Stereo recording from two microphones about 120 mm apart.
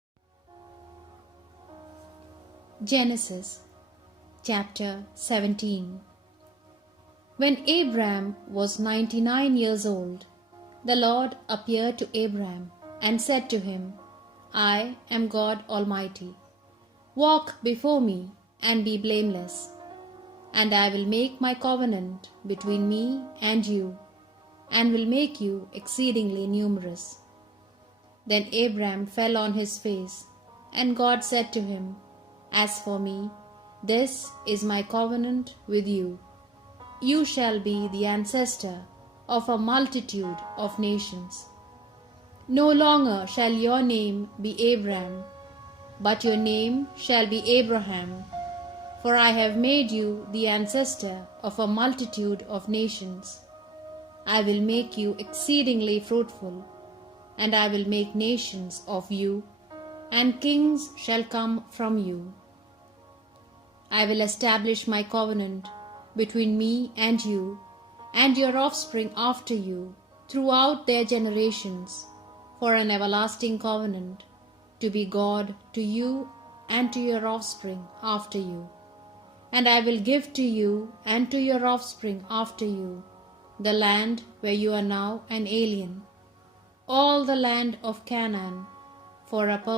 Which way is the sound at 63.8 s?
45° right (ahead or behind).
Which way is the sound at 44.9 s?
35° right (ahead or behind).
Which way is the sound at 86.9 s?
45° right (ahead or behind).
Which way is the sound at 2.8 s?
40° right (ahead or behind).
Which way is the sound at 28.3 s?
45° right (ahead or behind).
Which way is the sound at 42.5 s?
40° right (ahead or behind).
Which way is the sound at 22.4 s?
40° right (ahead or behind).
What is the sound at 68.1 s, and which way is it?
Speech, 45° right (ahead or behind).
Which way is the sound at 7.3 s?
40° right (ahead or behind).